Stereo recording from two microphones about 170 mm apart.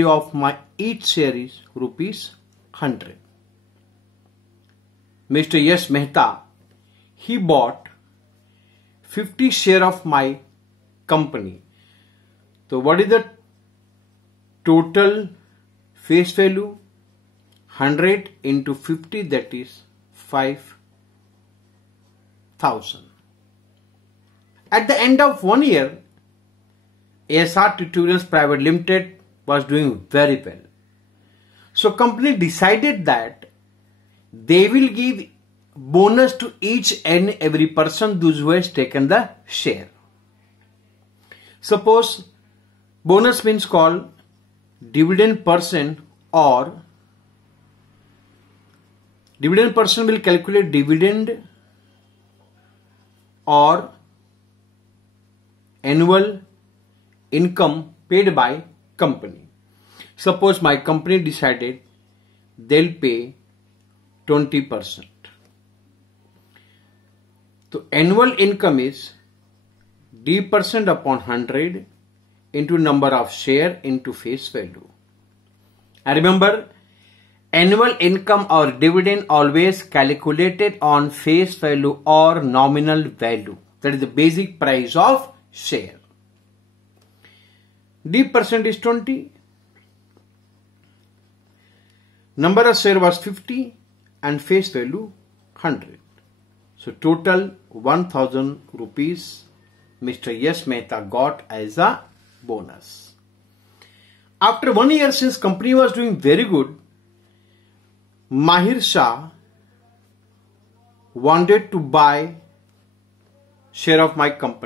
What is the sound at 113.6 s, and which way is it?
Speech, 15° left (ahead or behind).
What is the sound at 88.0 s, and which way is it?
Speech, 20° left (ahead or behind).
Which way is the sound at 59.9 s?
25° left (ahead or behind).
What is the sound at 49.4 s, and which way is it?
Speech, 20° left (ahead or behind).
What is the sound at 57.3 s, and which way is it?
Speech, 20° left (ahead or behind).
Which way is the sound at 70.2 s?
20° left (ahead or behind).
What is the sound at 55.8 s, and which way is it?
Speech, 20° left (ahead or behind).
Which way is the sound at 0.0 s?
20° left (ahead or behind).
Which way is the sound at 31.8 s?
20° left (ahead or behind).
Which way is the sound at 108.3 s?
25° left (ahead or behind).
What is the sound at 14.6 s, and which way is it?
Speech, 20° left (ahead or behind).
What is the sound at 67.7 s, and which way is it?
Speech, 20° left (ahead or behind).